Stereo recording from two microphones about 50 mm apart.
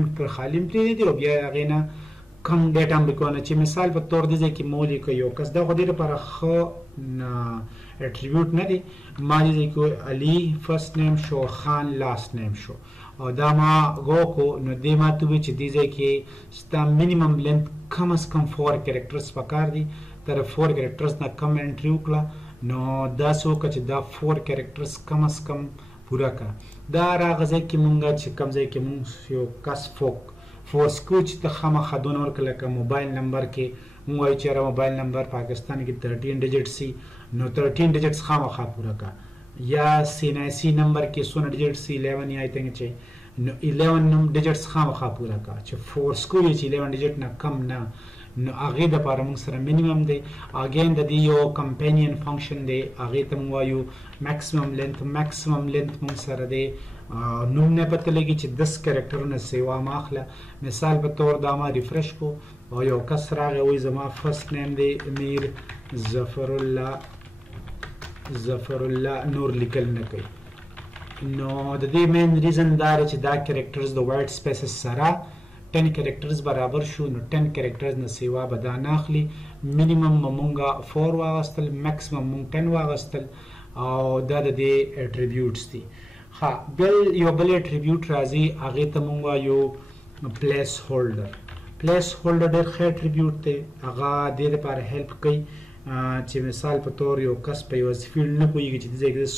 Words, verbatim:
پر خالم پرېږدي او بیا هغې نه کم ډیټا هم ریکوایرمنټ چې مثال په تور دې ځای کې ما ولیکه یو کس دا خو دې لپاره ښه اټریبیوټ نه دی ما دې ځای کې علي فرست نیم شو خان لاست نیم شو او دا ما وکړو نو دې ما ته وویل چې دې ځای کې ستا منیمم لینث کم از کم فور کریکټرز پکار دي تر فور کریکټرز نه کم انټري وکړه نو داسې وکړه چې دا فور کریکټرز کم از کم پوره کړه دا راغه ځای کې مونږ چې کوم ځای کې مونږ یو کس فوک فورس کو چې ته خامخا دونه ورکړه لکه موبایل نمبر کې مونږ وایو چې یاره موبایل نمبر پاکستان کې تھرټین ډیجټس سي نو تھرټین ډیجټس خامخا پوره کړه یا سی ان آئی سی نمبر کې څونه ډیجټس سي الیون یا آی تھنک چې نو الیون ډیجټس خامخا پوره کړه چې فورس کو یې چې الیون ډیجټ نه کم نه نو هغې دپاره موږ سره منیمم دی اګین د دې یو کمپینین فنکشن دی هغې ته موږ وایو میکسیمم لینث میکسیمم لینث موږ سره دی نوم نه پته لګي چې دس کرکټرونه سیوا ما اخله مثال په طور دا ما ریفرش کو او یو کس راغی وایي زما فرست نیم دی میر ظفر الله ظفر الله نور لیکل نه کوي نو د دې مین ریزن دا دی چې دا کرکټرز د وایټ سپیسز سره ټن کرکټرز برابر شو نو ټن کرکټرز نه سیوا به دا نه اخلي منیمم به مونږه فور واغستل میکسیمم مونږ ټن واغستل او دا د دې اټریبیوټس دي ها بل یو بل اټریبیوټ راځي هغې ته مونږ وایو پلیس هولډر پلیس هولډر ډېر ښه اټریبیوټ دی هغه دې دپاره هیلپ کوي چې مثال په طور یو کس په یو فیلډ نه پوهېږي چې دې ځای کې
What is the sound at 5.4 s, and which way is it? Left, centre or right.
A man's voice, centre.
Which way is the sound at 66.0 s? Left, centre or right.
Left.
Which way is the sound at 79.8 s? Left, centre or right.
Centre.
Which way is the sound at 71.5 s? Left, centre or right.
Centre.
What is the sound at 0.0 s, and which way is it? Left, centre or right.
A man's voice, centre.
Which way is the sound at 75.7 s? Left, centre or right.
Centre.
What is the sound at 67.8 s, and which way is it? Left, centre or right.
Music, left.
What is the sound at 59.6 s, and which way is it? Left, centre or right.
Speech, centre.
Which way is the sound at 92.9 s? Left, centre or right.
Centre.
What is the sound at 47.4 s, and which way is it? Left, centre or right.
A man's voice, centre.